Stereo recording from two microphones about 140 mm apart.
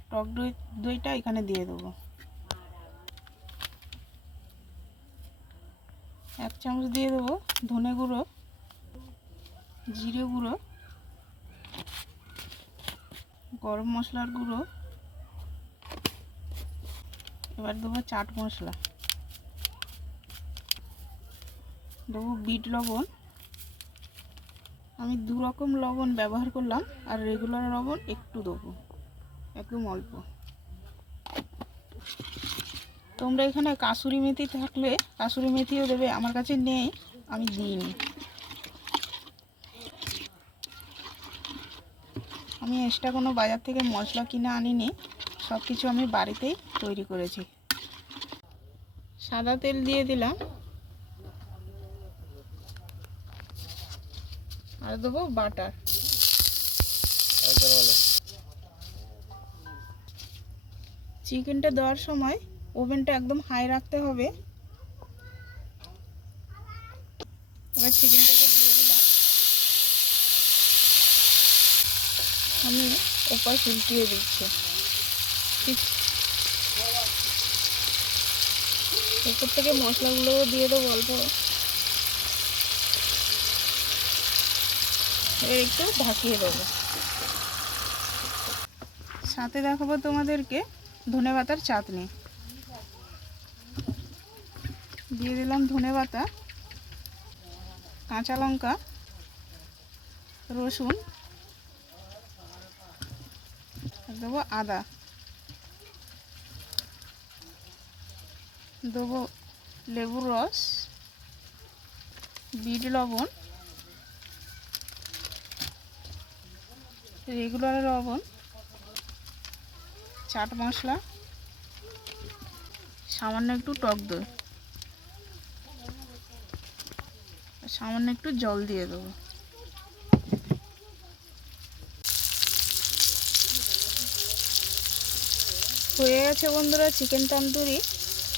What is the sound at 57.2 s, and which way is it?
Sizzle, 20° right (ahead or behind).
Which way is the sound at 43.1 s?
5° left (ahead or behind).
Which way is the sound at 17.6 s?
15° left (ahead or behind).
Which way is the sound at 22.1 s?
20° left (ahead or behind).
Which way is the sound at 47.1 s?
Centre (ahead or behind).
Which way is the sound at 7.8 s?
15° left (ahead or behind).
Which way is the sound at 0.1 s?
15° left (ahead or behind).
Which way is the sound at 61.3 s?
60° left (ahead or behind).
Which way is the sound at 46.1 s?
15° left (ahead or behind).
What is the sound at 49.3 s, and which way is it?
A woman's voice, 55° left (ahead or behind).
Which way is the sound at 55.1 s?
65° left (ahead or behind).